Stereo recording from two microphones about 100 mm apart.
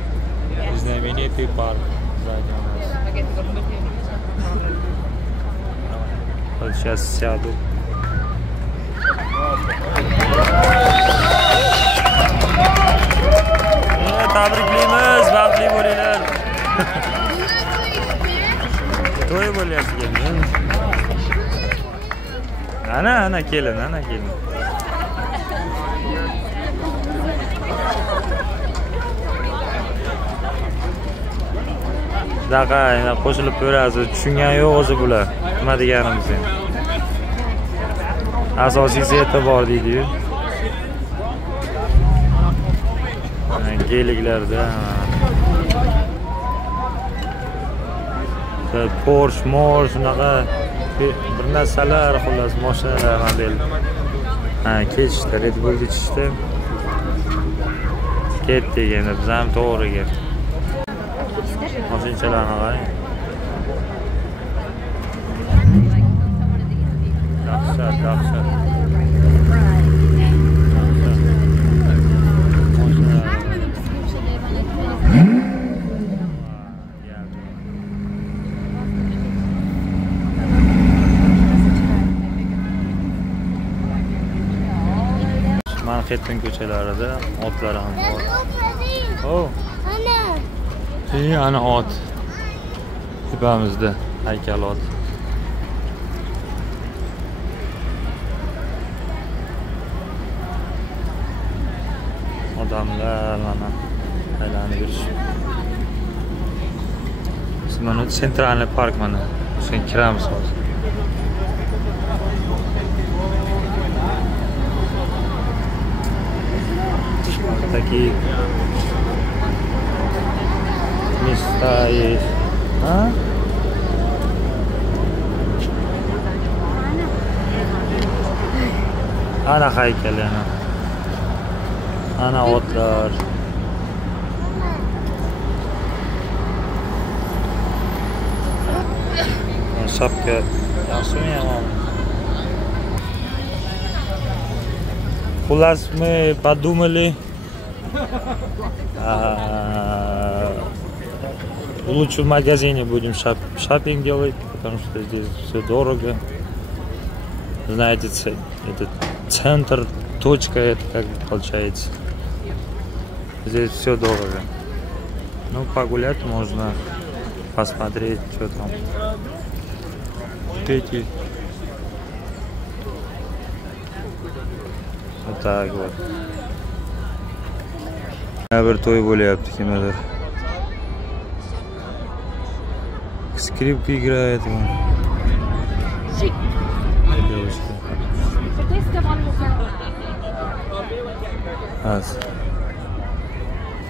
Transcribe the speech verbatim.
Знаменитый парк сзади у нас. Вот сейчас сяду. Tabriklaymiz, baxtli bo'linglar. To'y bo'lyapti. Ana, ana kelin, ana kelin. Daqa, yana qo'shilib ko'rasiz. Tushungan yo'q o'zi bular. Nima deganimiz endi. Asosiysi e'tibor deydi-yu. Geliklarda. Porsche, Mor, shunaqa bir narsalar, xullas, mashinalar model. Ha, ketishdi, Red Bull ichishdi. Ketdik endi, biz ham to'g'riga. Mashinalarni qarang. Dahshat, dahshat. Manhattan ko'chalarida otlar ham bor. Oh. Ana. Ey, ana ot. Tepamizda haykal ot. Odamlar mana aylanib yurishibdi. Mana Central Park mana. Sen kiramiz hozir. Такие места есть. А? Ana haykal yana. Ana otlar. Shapka yaxshimi yomonmi? Xullas, мы подумали лучше в магазине будем шоп шопинг делать, потому что здесь все дорого. Знаете, этот центр, точка, это как получается. Здесь все дорого. Ну, погулять можно, посмотреть, что там. Эти. Вот так вот. Bir to'y bo'lyapti kimdir. Скрипка играет. Девушка.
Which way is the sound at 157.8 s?
85° left.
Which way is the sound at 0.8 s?
90° right.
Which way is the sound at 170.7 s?
10° right (ahead or behind).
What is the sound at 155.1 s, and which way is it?
Speech, 65° left (ahead or behind).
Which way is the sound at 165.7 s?
25° left (ahead or behind).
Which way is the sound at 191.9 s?
30° left (ahead or behind).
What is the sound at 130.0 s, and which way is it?
Speech, 5° left (ahead or behind).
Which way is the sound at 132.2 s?
45° left (ahead or behind).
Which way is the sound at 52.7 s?
40° right (ahead or behind).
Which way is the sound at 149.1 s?
65° left (ahead or behind).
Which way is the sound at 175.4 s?
25° left (ahead or behind).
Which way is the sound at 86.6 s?
20° right (ahead or behind).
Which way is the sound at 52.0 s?
50° right (ahead or behind).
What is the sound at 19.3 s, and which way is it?
A man's voice, 5° left (ahead or behind).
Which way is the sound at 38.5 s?
15° left (ahead or behind).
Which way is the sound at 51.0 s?
35° right (ahead or behind).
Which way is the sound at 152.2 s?
75° left (ahead or behind).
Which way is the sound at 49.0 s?
25° right (ahead or behind).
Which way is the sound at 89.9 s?
90° right.